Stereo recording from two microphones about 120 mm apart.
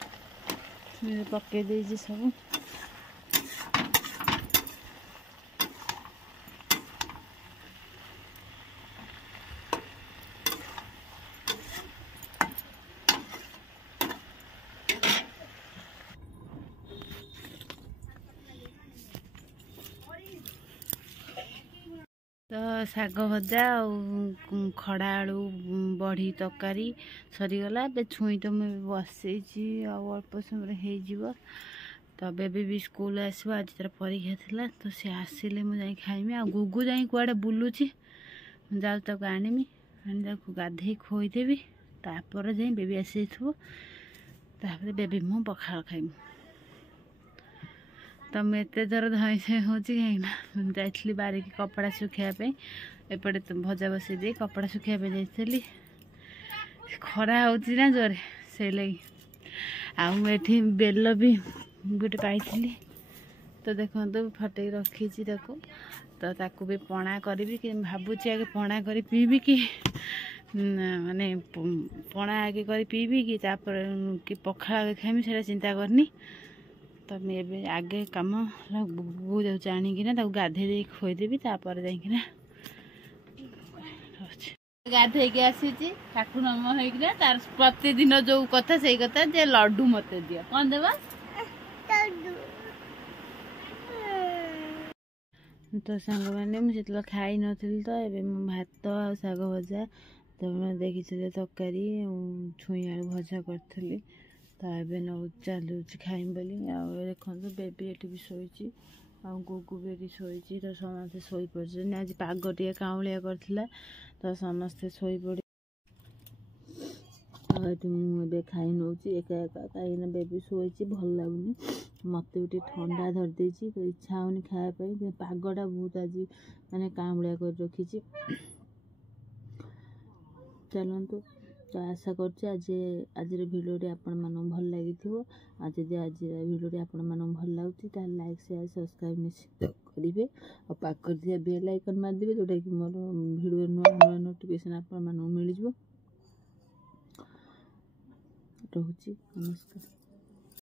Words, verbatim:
ପକେଇ ଦେଇଛି ସବୁ। ତ ଶାଗ ଭଜା ଆଉ ଖଡ଼ା ଆଳୁ ବଢ଼ି ତରକାରୀ ସରିଗଲା। ଏବେ ଛୁଇଁ ତ ମୁଁ ବସେଇଛି ଆଉ ଅଳ୍ପ ସମୟରେ ହେଇଯିବ। ତ ବେବି ବି ସ୍କୁଲ ଆସିବ, ଆଜି ତାର ପରୀକ୍ଷା ଥିଲା। ତ ସେ ଆସିଲେ ମୁଁ ଯାଇ ଖାଇମି। ଆଉ ଗୁଗୁ ଯାଇ କୁଆଡ଼େ ବୁଲୁଛି, ମୁଁ ଯାଉଛି ତାକୁ ଆଣିମି, ଆଣି ତାକୁ ଗାଧେଇ ଖୋଇଦେବି। ତାପରେ ଯାଇ ବେବି ଆସିଯାଇଥିବ, ତାପରେ ବେବି ମୁଁ ପଖାଳ ଖାଇମି। ତ ମୁଁ ଏତେ ଥର ଧଇଁ ସଇଁ ହେଉଛି କାହିଁକିନା ଯାଇଥିଲି ବାରିକି କପଡ଼ା ଶୁଖାଇବା ପାଇଁ। ଏପଟେ ଭଜା ବସେଇ ଦେଇ କପଡ଼ା ଶୁଖାଇବା ପାଇଁ ଯାଇଥିଲି। ଖରା ହେଉଛି ନା ଜୋରେ, ସେଇ ଲାଗି। ଆଉ ମୁଁ ଏଠି ବେଲ ବି ଗୋଟେ ପାଇଥିଲି, ତ ଦେଖନ୍ତୁ ଫଟେଇ ରଖିଛି ତାକୁ। ତ ତାକୁ ବି ପଣା କରିବି କି ଭାବୁଛି, ଆଗେ ପଣା କରି ପିଇବି କି ମାନେ ପଣା ଆଗେ କରି ପିଇବି କି ତାପରେ କି ପଖାଳ ଆଗେ ଖାଇମି, ସେଇଟା ଚିନ୍ତା କରିନି। ତ ମୁଁ ଏବେ ଆଗେ କାମ ଗୁଗୁ ଯାଉଛି ଆଣିକିନା ତାକୁ ଗାଧେଇ ଦେଇକି ଖୋଇଦେବି, ତାପରେ ଯାଇକିନା ଗାଧେଇକି ଆସିଛି ଠାକୁର ନମ ହେଇକିନା। ତାର ପ୍ରତିଦିନ ଯୋଉ କଥା ସେଇ କଥା, ଯେ ଲଡୁ ମତେ ଦିଅ। କଣ ଦେବା? ତ ସାଙ୍ଗମାନେ ମୁଁ ସେତେବେଳେ ଖାଇ ନଥିଲି, ତ ଏବେ ମୁଁ ଭାତ ଆଉ ଶାଗ ଭଜା, ତମେ ଦେଖିଥିଲେ ତରକାରୀ ଆଉ ଛୁଇଁ ଆଳୁ ଭଜା କରିଥିଲି। ତ ଏବେ ନଉ ଚାଲୁଛି ଖାଇମି ବୋଲି। ଆଉ ଦେଖନ୍ତୁ ବେବି ଏଠି ବି ଶୋଇଛି, ଆଉ ଗୁଗୁ ବି ଏଠି ଶୋଇଛି। ତ ସମସ୍ତେ ଶୋଇପଡ଼ିଛନ୍ତି। ଆଜି ପାଗ ଟିକେ କାଉଁଳିଆ କରିଥିଲା, ତ ସମସ୍ତେ ଶୋଇପଡ଼ି। ଆଉ ଏଠି ମୁଁ ଏବେ ଖାଇ ନେଉଛି ଏକା ଏକା, କାହିଁକିନା ବେବି ଶୋଇଛି, ଭଲ ଲାଗୁନି। ମୋତେ ବି ଟିକେ ଥଣ୍ଡା ଧରିଦେଇଛି, ତ ଇଚ୍ଛା ହେଉନି ଖାଇବା ପାଇଁ। ପାଗଟା ବହୁତ ଆଜି ମାନେ କାଉଁଳିଆ କରି ରଖିଛି। ଚାଲନ୍ତୁ, ତ ଆଶା କରୁଛି ଆଜି ଆଜିର ଭିଡ଼ିଓଟି ଆପଣମାନଙ୍କୁ ଭଲ ଲାଗିଥିବ। ଆଉ ଯଦି ଆଜିର ଭିଡ଼ିଓଟି ଆପଣମାନଙ୍କୁ ଭଲ ଲାଗୁଛି ତାହେଲେ ଲାଇକ୍ ସେୟାର ସବସ୍କ୍ରାଇବ୍ ନିଶ୍ଚିତ କରିବେ। ଆଉ ପାଖରେ ଥିବା ବେଲ୍ ଆଇକନ୍ ମାରିଦେବେ, ଯେଉଁଟାକି ମୋର ଭିଡ଼ିଓ ନୂଆ ନୂଆ ନୋଟିଫିକେସନ୍ ଆପଣମାନଙ୍କୁ ମିଳିଯିବ। ରହୁଛି, ନମସ୍କାର।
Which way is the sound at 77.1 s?
Centre (ahead or behind).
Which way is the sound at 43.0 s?
Centre (ahead or behind).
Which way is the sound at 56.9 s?
5° left (ahead or behind).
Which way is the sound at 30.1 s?
30° right (ahead or behind).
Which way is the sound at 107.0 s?
Centre (ahead or behind).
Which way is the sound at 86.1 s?
35° right (ahead or behind).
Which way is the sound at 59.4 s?
10° right (ahead or behind).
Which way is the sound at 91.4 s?
5° left (ahead or behind).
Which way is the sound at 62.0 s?
10° left (ahead or behind).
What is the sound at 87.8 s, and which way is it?
Speech, 10° right (ahead or behind).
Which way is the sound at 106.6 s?
15° left (ahead or behind).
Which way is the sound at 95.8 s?
10° right (ahead or behind).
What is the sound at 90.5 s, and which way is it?
A woman's voice, 30° right (ahead or behind).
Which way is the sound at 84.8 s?
35° right (ahead or behind).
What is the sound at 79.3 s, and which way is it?
Speech, 5° left (ahead or behind).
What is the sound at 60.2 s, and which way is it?
Speech, 10° left (ahead or behind).